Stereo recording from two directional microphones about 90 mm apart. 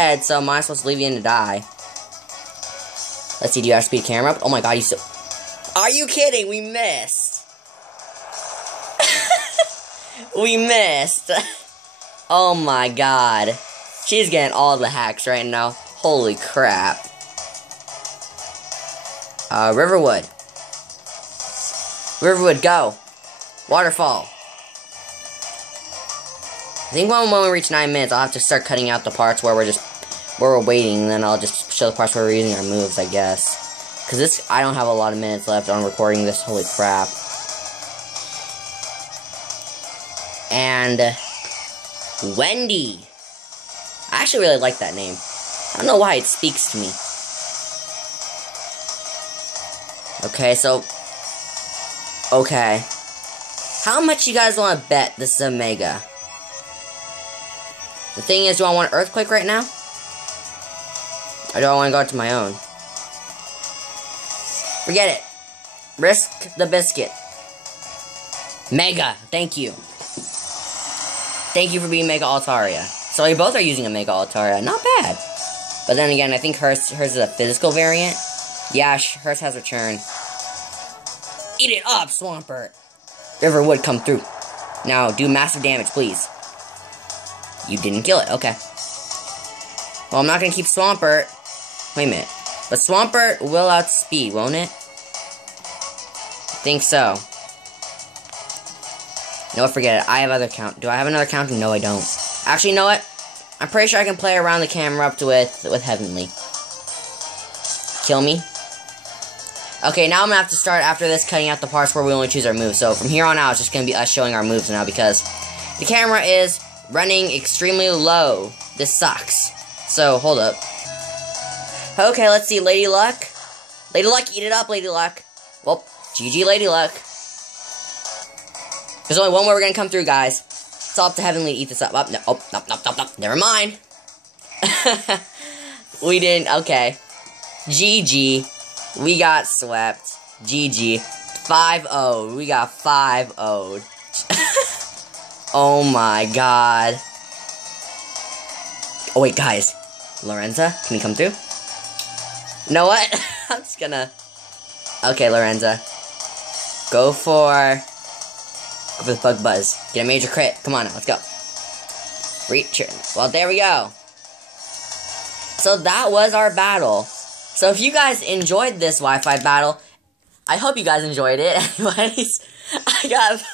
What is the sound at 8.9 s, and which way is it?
Cough, centre (ahead or behind).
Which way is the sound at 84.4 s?
25° left (ahead or behind).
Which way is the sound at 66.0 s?
20° right (ahead or behind).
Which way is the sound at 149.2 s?
10° right (ahead or behind).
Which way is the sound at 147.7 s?
50° left (ahead or behind).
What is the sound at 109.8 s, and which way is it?
Speech, 10° right (ahead or behind).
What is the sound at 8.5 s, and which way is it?
Music, 20° left (ahead or behind).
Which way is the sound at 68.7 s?
10° right (ahead or behind).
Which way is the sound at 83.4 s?
45° right (ahead or behind).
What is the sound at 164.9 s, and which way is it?
Music, 45° left (ahead or behind).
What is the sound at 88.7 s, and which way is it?
Music, 40° left (ahead or behind).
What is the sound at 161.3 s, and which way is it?
Music, 50° left (ahead or behind).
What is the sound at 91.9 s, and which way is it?
Speech, 10° right (ahead or behind).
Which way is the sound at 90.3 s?
20° right (ahead or behind).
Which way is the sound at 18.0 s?
30° left (ahead or behind).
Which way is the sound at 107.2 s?
50° left (ahead or behind).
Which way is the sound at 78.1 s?
35° left (ahead or behind).